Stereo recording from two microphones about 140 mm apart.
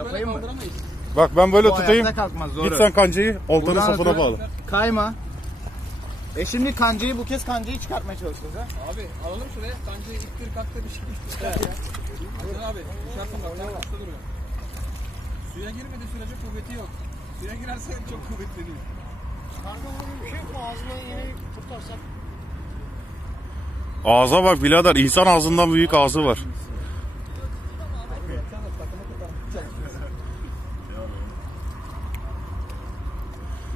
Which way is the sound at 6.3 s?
20° left (ahead or behind).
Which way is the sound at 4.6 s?
15° left (ahead or behind).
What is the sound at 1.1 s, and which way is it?
Speech, 5° left (ahead or behind).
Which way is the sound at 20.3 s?
20° left (ahead or behind).